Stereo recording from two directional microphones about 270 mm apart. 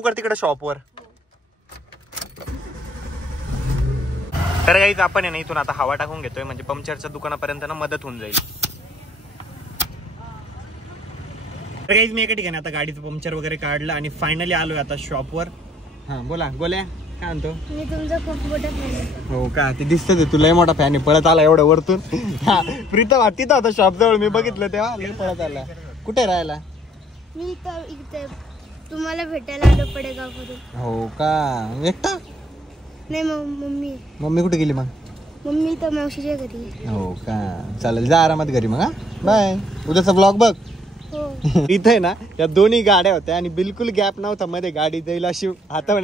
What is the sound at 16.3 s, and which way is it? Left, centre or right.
A man's voice, centre.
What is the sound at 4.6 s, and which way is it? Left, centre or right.
A man's voice, centre.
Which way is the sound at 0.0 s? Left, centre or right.
Centre.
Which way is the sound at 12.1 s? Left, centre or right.
Right.